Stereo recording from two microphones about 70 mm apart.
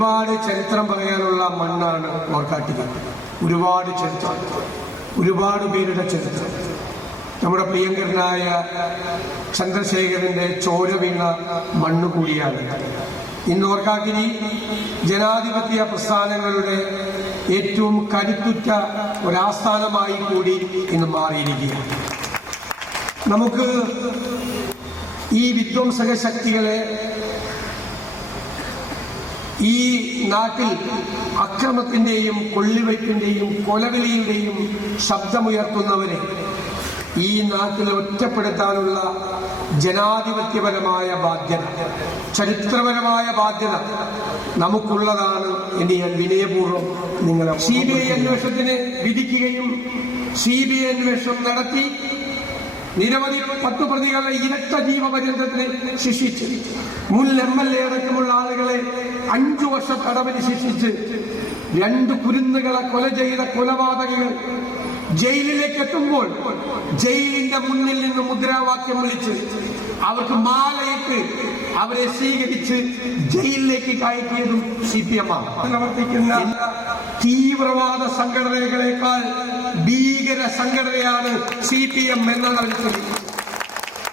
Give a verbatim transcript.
ഒരുപാട് ചരിത്രം പറയാനുള്ള മണ്ണാണ് ഓർക്കാട്ടിക. ഒരുപാട് ചരിത്രം, ഒരുപാട് പേരുടെ ചരിത്രം. നമ്മുടെ പ്രിയങ്കരനായ ചന്ദ്രശേഖരന്റെ ചോര വീണ മണ്ണ് കൂടിയാണ് ഇന്ന് ഓർക്കാട്ടിരി. ജനാധിപത്യ പ്രസ്ഥാനങ്ങളുടെ ഏറ്റവും കരുത്തുറ്റ ഒരാസ്ഥാനമായി കൂടി ഇന്ന് മാറിയിരിക്കുകയാണ്. നമുക്ക് ഈ വിധ്വംസക ശക്തികളെ, ഈ നാട്ടിൽ അക്രമത്തിന്റെയും കൊള്ളിവയ്പ്പിന്റെയും കൊലവിളിയുടെയും ശബ്ദമുയർത്തുന്നവരെ ഈ നാട്ടിൽ ഒറ്റപ്പെടുത്താനുള്ള ജനാധിപത്യപരമായ ബാധ്യത, ചരിത്രപരമായ ബാധ്യത നമുക്കുള്ളതാണ് എന്ന് ഞാൻ വിനയപൂർവ്വം നിങ്ങളെ സി ബി ഐ അന്വേഷണത്തിന് വിധിക്കുകയും സി ബി ഐ അന്വേഷണം നടത്തി നിരവധി പത്തു പ്രതികളെ ഇരട്ട ജീവപര്യന്തത്തിന് ശിക്ഷിച്ച്, മുൻ എം എൽ എ അടക്കമുള്ള ആളുകളെ അഞ്ചു വർഷം തടവിന് ശിക്ഷിച്ച്, രണ്ട് കുരുന്നുകളെ കൊല ചെയ്ത കൊലപാതകികൾ ജയിലിലേക്ക് എത്തുമ്പോൾ ജയിലിന്റെ മുന്നിൽ നിന്ന് മുദ്രാവാക്യം വിളിച്ച് അവർക്ക് മാലയിട്ട് അവരെ സ്വീകരിച്ച് ജയിലിലേക്ക് കയറ്റിയതും സി പി എം ആണ്. പ്രവർത്തിക്കുന്ന തീവ്രവാദ സംഘടനകളെക്കാൾ ഭീകര സംഘടനയാണ് സി പി എം എന്നാണ് അവർ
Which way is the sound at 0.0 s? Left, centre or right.
Right.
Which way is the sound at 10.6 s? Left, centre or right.
Right.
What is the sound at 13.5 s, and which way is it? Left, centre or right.
A man's voice, right.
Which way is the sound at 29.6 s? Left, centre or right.
Right.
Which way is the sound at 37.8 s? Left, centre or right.
Right.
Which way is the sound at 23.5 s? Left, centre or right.
Right.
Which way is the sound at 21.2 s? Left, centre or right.
Right.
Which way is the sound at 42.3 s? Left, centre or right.
Right.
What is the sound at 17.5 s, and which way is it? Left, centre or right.
A man's voice, right.